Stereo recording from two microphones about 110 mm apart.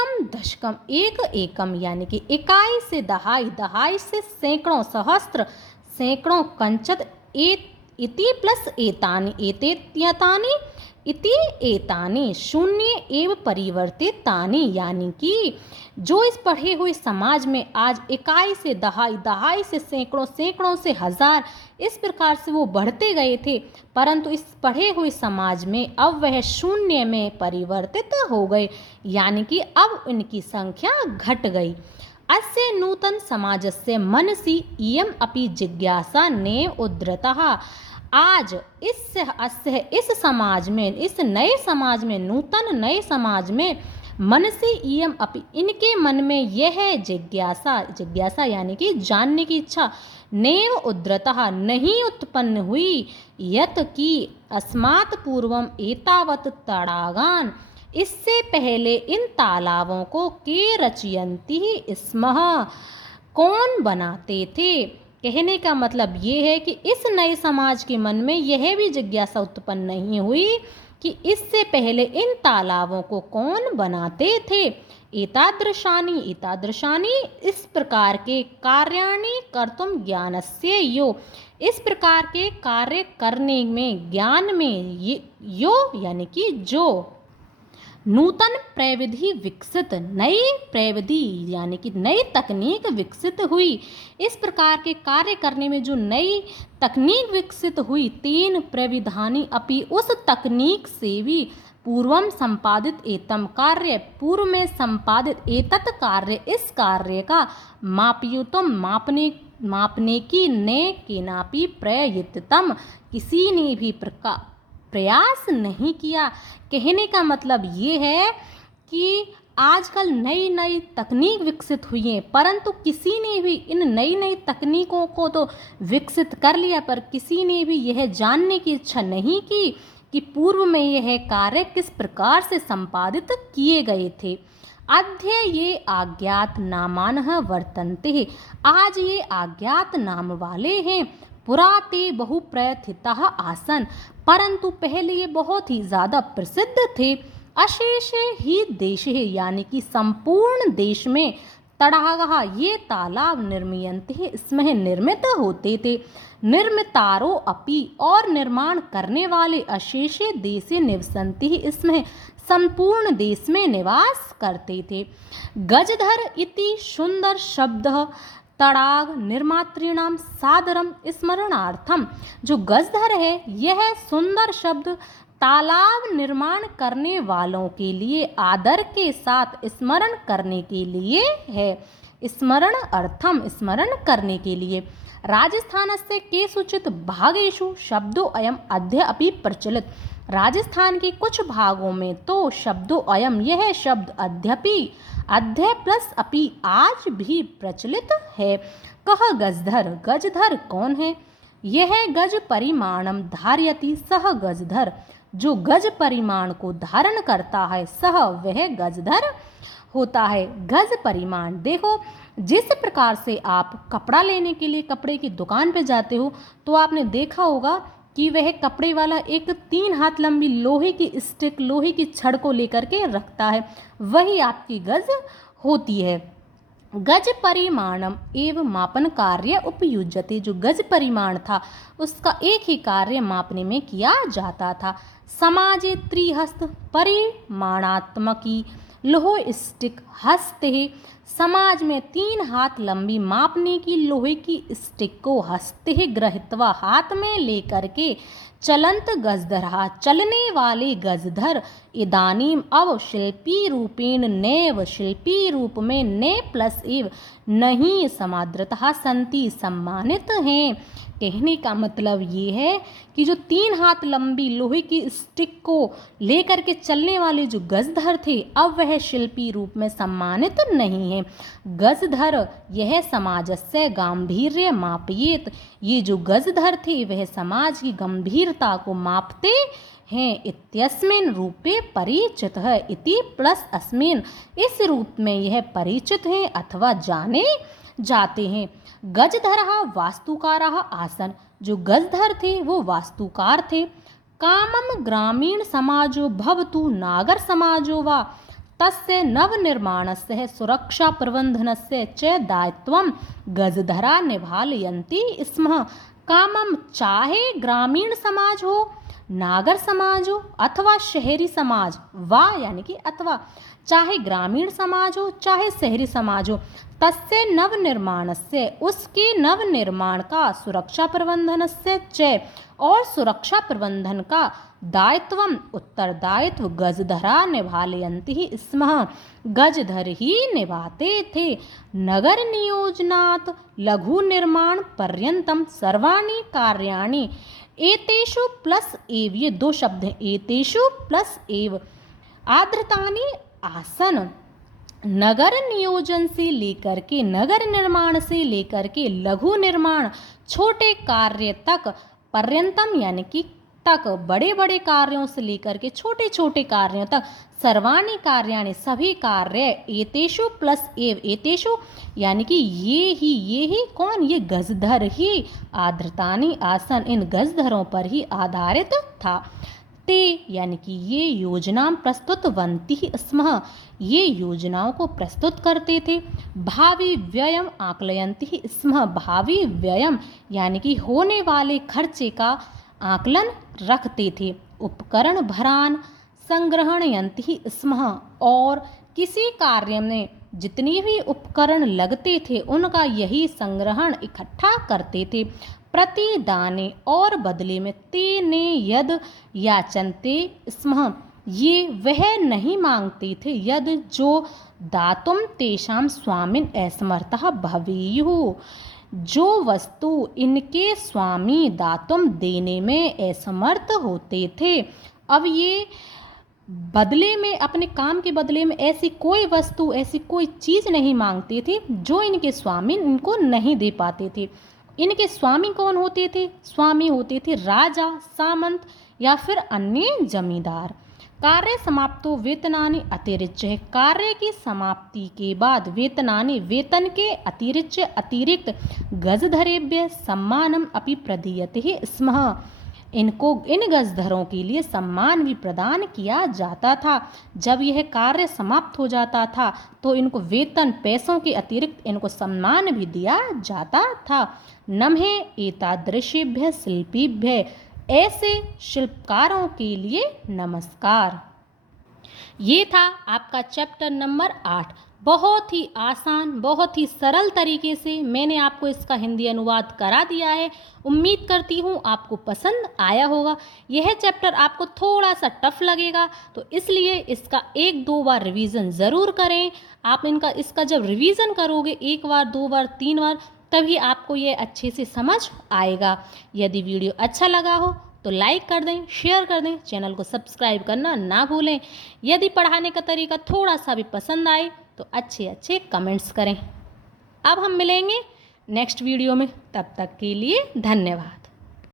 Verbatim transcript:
दशकम, एक एकम यानी कि इकाई से दहाई, दहाई से सैकड़ों, सहस्त्र सैकड़ों, कंचत ए इति प्लस एतानि, एते त्यतानि, इति एतानि, शून्य एव परिवर्तितानि, यानी कि जो इस पढ़े हुए समाज में आज इकाई से दहाई, दहाई से सैकड़ों, सैकड़ों से हजार, इस प्रकार से वो बढ़ते गए थे, परंतु इस पढ़े हुए समाज में अब वह शून्य में परिवर्तित हो गए, यानी कि अब इनकी संख्या घट गई। अस्य नूतन समाजस्य मनसि इयम अपि जिज्ञासा नैव उद्धृतः। आज इस अस्य इस समाज में, इस नए समाज में, नूतन नए समाज में मनसि इयम अपि, इनके मन में यह जिज्ञासा, जिज्ञासा यानी कि जानने की इच्छा, नैव उद्धृतः नहीं उत्पन्न हुई, यत कि अस्मात् पूर्वम एतावत् तडागान, इससे पहले इन तालाबों को के रचयन्ति स्मः, कौन बनाते थे। कहने का मतलब ये है कि इस नए समाज के मन में यह भी जिज्ञासा उत्पन्न नहीं हुई कि इससे पहले इन तालाबों को कौन बनाते थे। एतादृशानि, एतादृशानि इस प्रकार के कार्याणि कर्तुम ज्ञानस्य यो, इस प्रकार के कार्य करने में, ज्ञान में यो यानी कि जो नूतन प्रविधि विकसित, नई प्रविधि यानी कि नई तकनीक विकसित हुई, इस प्रकार के कार्य करने में जो नई तकनीक विकसित हुई, तीन प्रविधानी अपि, उस तकनीक से भी पूर्वम संपादित एतम कार्य, पूर्व में संपादित एतत् कार्य, इस कार्य का मापयुतम, मापने मापने की ने केनापि प्रयत्तम, किसी ने भी प्रकार प्रयास नहीं किया। कहने का मतलब ये है कि आजकल नई नई तकनीक विकसित हुई है, परंतु किसी ने भी इन नई नई तकनीकों को तो विकसित कर लिया, पर किसी ने भी यह जानने की इच्छा नहीं की कि पूर्व में यह कार्य किस प्रकार से संपादित किए गए थे। अद्य ये अज्ञात नामानः वर्तन्ते, आज ये अज्ञात नाम वाले हैं। पुरा ते बहु प्रथितः आसन, परंतु पहले ये बहुत ही ज़्यादा प्रसिद्ध थे। अशेष ही देश है, यानी कि संपूर्ण देश में तडागः, ये तालाब निर्मीयन्ते, इसमें निर्मित होते थे। निर्मितारो अपि, और निर्माण करने वाले अशेषे देशे निवसन्ति, इसमें संपूर्ण देश में निवास करते थे। गजधर इति सुंदर शब्द तडाग निर्मातृणाम सादरम स्मरणार्थम, जो गजधर है यह सुंदर शब्द तालाब निर्माण करने वालों के लिए आदर के साथ स्मरण करने के लिए है। स्मरण अर्थम, स्मरण करने के लिए। राजस्थानस्य केषुचित् भागेषु शब्दो अयम अद्य अपि प्रचलित, राजस्थान के कुछ भागों में तो शब्दो अयम, यह शब्द अद्यपि, अद्य प्लस अपि, आज भी प्रचलित है। कह गजधर, गजधर कौन है। यह गज परिमाणम धारयति सह गजधर, जो गज परिमाण को धारण करता है, सह वह गजधर होता है। गज परिमाण, देखो जिस प्रकार से आप कपड़ा लेने के लिए कपड़े की दुकान पे जाते हो तो आपने देखा होगा कि वह कपड़े वाला एक तीन हाथ लंबी लोहे की स्टिक, लोहे की छड़ को लेकर के रखता है, वही आपकी गज होती है। गज परिमाणम एवं मापन कार्य उपयुज्यते, जो गज परिमाण था उसका एक ही कार्य मापने में किया जाता था। समाजे त्रिहस्त परिमाणात्मकी लोह स्टिक हस्ते, समाज में तीन हाथ लंबी मापने की लोहे की स्टिक को हस्ते गृहीत्वा, हाथ में लेकर के चलंत गजधरा, चलने वाले गजधर, इदानीम अब शिल्पी रूपेण नैव, शिल्पी रूप में ने प्लस एव, नहीं समाद्रतः संति सम्मानित हैं। कहने का मतलब ये है कि जो तीन हाथ लंबी लोहे की स्टिक को लेकर के चलने वाले जो गजधर थे, अब वह शिल्पी रूप में सम्मानित नहीं है। गजधर यह समाजस्य गांभीर्य मापयेत, ये जो गजधर थे वह समाज की गंभीरता को मापते हैं। इत्यस्मिन् रूपे परिचित है, इति प्लस अस्मिन्, इस रूप में यह परिचित है अथवा जाने जाते हैं। गजधरः वास्तुकारः आसन, जो गजधर थे वो वास्तुकार थे। कामम ग्रामीण समाजो भवतु नागर समाजो वा तस्य नवनिर्माणस्य सुरक्षा प्रबंधनस्य च दायित्वं गजधरा निभालयन्ति स्म। कामम चाहे ग्रामीण समाज हो, नागर समाज हो अथवा शहरी समाज, वा यानी कि अथवा, चाहे ग्रामीण समाज हो चाहे शहरी समाज हो, तस्य नवनिर्माणस्य, उसके नवनिर्माण का, सुरक्षा प्रबंधनस्य च, और सुरक्षा प्रबंधन का दायित्वम, उत्तरदायित्व गजधरा निभालयन्ति स्म, गजधर ही निभाते थे। नगर नियोजनात् लघु निर्माण पर्यंतम सर्वाणि कार्याणि, एतेषु प्लस एव, ये दो शब्द हैं, एतेषु प्लस एव आद्रतानि आसन। नगर नियोजन से लेकर के, नगर निर्माण से लेकर के लघु निर्माण, छोटे कार्य तक, पर्यंतम यानी कि तक, बड़े बड़े कार्यों से लेकर के छोटे छोटे कार्यों तक, सर्वाणि कार्याणि, सभी कार्य, एतेषु प्लस एव, एतेषु यानी कि ये ही, ये ही कौन, ये गजधर ही, आद्रतानि आसन, इन गजधरों पर ही आधारित था। ते यानी कि ये योजना प्रस्तुतवन्ति स्म, ये योजनाओं को प्रस्तुत करते थे। भावी व्ययम आकलयन्ति स्म, भावी व्ययम यानी कि होने वाले खर्चे का आकलन रखते थे। उपकरण भरान संग्रहणयन्ति स्म, और किसी कार्य में जितने भी उपकरण लगते थे उनका यही संग्रहण इकट्ठा करते थे। प्रतिदाने, और बदले में, तेने यद याचन्ते स्म, ये वह नहीं मांगते थे, यद जो दातुम तेषां स्वामिन असमर्थः भवेयुः, जो वस्तु इनके स्वामी दातुम देने में असमर्थ होते थे। अब ये बदले में, अपने काम के बदले में ऐसी कोई वस्तु, ऐसी कोई चीज़ नहीं मांगते थे जो इनके स्वामी इनको नहीं दे पाते थे। इनके स्वामी कौन होते थे? स्वामी होते थे राजा, सामंत या फिर अन्य जमींदार। कार्य समाप्तो वेतनानि अतिरिच्य, कार्य की समाप्ति के बाद वेतनानि, वेतन के अतिरिच्य, अतिरिक्त गजधरेभ्य सम्मानम अपि प्रदीयते स्म, इनको, इन गजधरों के लिए सम्मान भी प्रदान किया जाता था। जब यह कार्य समाप्त हो जाता था तो इनको वेतन, पैसों के अतिरिक्त इनको सम्मान भी दिया जाता था। नम्हे एतादृशेभ्य शिल्पीभ्य, ऐसे शिल्पकारों के लिए नमस्कार। ये था आपका चैप्टर नंबर आठ। बहुत ही आसान, बहुत ही सरल तरीके से मैंने आपको इसका हिंदी अनुवाद करा दिया है। उम्मीद करती हूँ आपको पसंद आया होगा। यह चैप्टर आपको थोड़ा सा टफ लगेगा तो इसलिए इसका एक दो बार रिवीजन ज़रूर करें। आप इनका इसका जब रिवीजन करोगे एक बार, दो बार, तीन बार, तभी आपको ये अच्छे से समझ आएगा। यदि वीडियो अच्छा लगा हो तो लाइक कर दें, शेयर कर दें, चैनल को सब्सक्राइब करना ना भूलें। यदि पढ़ाने का तरीका थोड़ा सा भी पसंद आए तो अच्छे अच्छे कमेंट्स करें। अब हम मिलेंगे नेक्स्ट वीडियो में, तब तक के लिए धन्यवाद।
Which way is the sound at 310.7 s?
25° right (ahead or behind).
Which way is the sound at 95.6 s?
30° right (ahead or behind).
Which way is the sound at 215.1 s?
30° right (ahead or behind).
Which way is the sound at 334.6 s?
35° right (ahead or behind).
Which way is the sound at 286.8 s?
25° right (ahead or behind).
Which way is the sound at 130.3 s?
15° right (ahead or behind).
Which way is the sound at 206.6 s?
15° right (ahead or behind).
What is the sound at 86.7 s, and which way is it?
A woman's voice, 45° right (ahead or behind).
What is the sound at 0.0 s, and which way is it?
A woman's voice, 30° right (ahead or behind).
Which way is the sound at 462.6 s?
55° right (ahead or behind).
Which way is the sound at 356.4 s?
45° right (ahead or behind).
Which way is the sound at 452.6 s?
40° right (ahead or behind).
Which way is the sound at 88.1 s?
25° right (ahead or behind).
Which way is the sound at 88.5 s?
40° right (ahead or behind).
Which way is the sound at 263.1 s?
30° right (ahead or behind).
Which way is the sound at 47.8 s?
30° right (ahead or behind).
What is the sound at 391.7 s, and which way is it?
A woman's voice, 45° right (ahead or behind).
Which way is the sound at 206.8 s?
30° right (ahead or behind).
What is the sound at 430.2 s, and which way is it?
A woman's voice, 35° right (ahead or behind).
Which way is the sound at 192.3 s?
20° right (ahead or behind).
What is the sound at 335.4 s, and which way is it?
A woman's voice, 30° right (ahead or behind).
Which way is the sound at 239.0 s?
25° right (ahead or behind).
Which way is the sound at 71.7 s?
40° right (ahead or behind).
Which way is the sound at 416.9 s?
40° right (ahead or behind).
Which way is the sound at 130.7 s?
30° right (ahead or behind).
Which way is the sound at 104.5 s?
30° right (ahead or behind).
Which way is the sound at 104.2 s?
15° right (ahead or behind).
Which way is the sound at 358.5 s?
35° right (ahead or behind).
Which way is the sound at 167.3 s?
25° right (ahead or behind).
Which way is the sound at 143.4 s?
25° right (ahead or behind).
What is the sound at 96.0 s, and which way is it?
A woman's voice, 35° right (ahead or behind).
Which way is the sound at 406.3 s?
40° right (ahead or behind).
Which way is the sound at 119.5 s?
30° right (ahead or behind).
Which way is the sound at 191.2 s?
30° right (ahead or behind).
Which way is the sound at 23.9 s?
35° right (ahead or behind).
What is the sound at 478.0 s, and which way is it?
A woman's voice, 50° right (ahead or behind).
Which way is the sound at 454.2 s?
40° right (ahead or behind).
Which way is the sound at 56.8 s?
40° right (ahead or behind).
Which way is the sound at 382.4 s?
40° right (ahead or behind).